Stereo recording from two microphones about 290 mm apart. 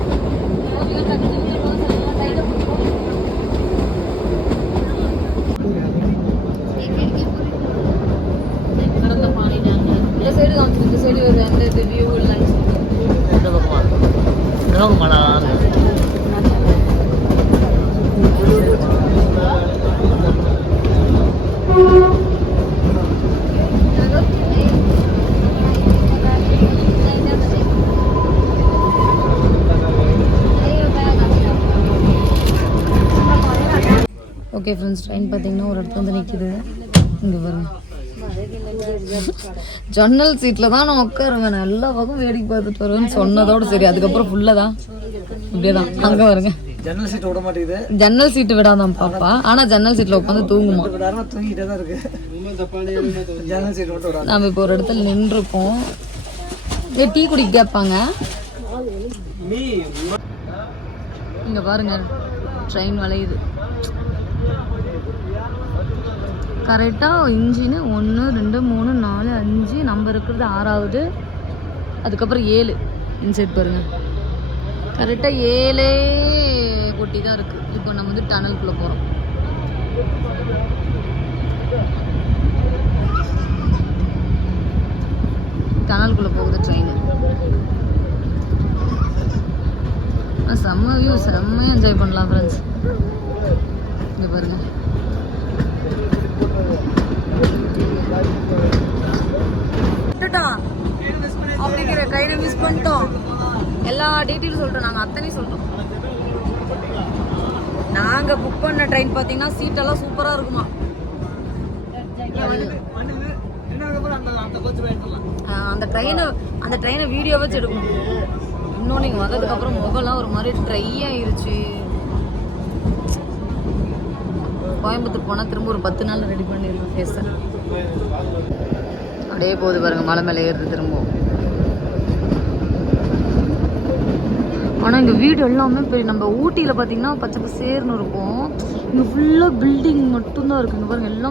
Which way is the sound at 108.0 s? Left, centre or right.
Centre.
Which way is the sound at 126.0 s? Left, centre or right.
Centre.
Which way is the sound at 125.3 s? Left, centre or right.
Centre.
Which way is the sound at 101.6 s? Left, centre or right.
Centre.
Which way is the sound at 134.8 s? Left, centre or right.
Centre.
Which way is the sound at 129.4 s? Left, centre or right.
Centre.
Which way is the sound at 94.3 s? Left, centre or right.
Centre.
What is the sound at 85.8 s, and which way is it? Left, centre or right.
Speech, centre.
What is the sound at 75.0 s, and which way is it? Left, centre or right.
Speech, centre.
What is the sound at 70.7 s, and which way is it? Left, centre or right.
Speech, centre.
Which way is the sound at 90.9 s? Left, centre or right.
Centre.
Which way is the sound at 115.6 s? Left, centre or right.
Centre.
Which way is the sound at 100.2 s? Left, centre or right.
Centre.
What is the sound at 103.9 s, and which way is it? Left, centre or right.
Speech, centre.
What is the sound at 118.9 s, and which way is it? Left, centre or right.
Speech, centre.